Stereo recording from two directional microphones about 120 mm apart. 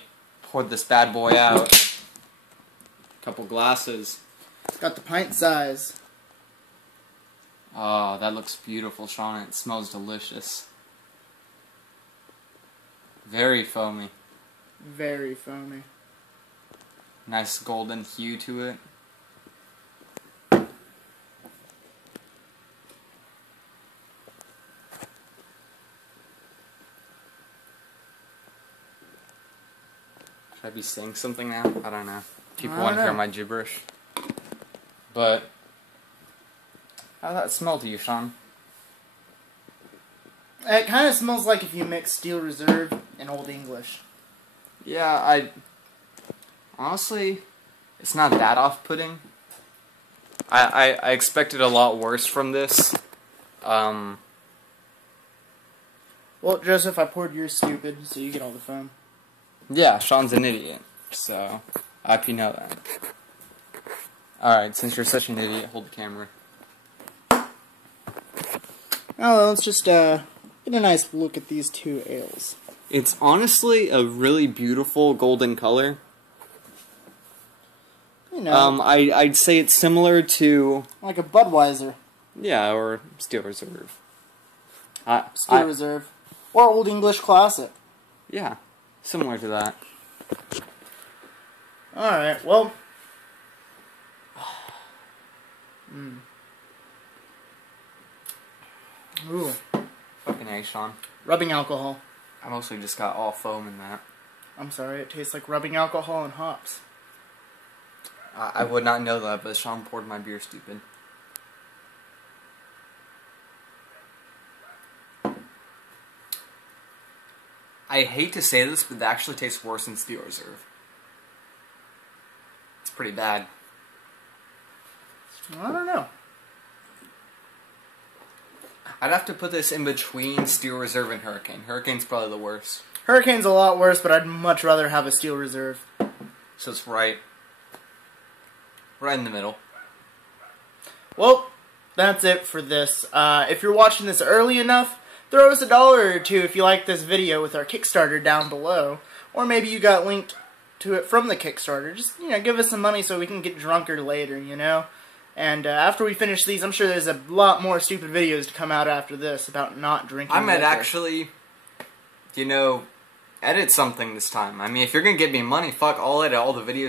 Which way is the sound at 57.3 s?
45° right (ahead or behind).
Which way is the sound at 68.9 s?
25° right (ahead or behind).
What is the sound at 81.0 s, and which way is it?
Speech, 45° left (ahead or behind).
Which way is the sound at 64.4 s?
50° left (ahead or behind).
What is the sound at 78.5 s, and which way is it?
Speech, 50° right (ahead or behind).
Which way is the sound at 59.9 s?
80° left.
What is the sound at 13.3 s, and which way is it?
Speech, 35° left (ahead or behind).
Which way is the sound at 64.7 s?
30° left (ahead or behind).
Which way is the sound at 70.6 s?
65° left (ahead or behind).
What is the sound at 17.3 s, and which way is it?
Speech, 30° left (ahead or behind).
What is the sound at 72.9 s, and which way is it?
Speech, 65° right (ahead or behind).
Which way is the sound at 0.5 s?
35° left (ahead or behind).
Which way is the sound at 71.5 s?
75° left (ahead or behind).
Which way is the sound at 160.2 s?
25° left (ahead or behind).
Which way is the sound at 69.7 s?
75° left (ahead or behind).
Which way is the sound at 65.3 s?
35° left (ahead or behind).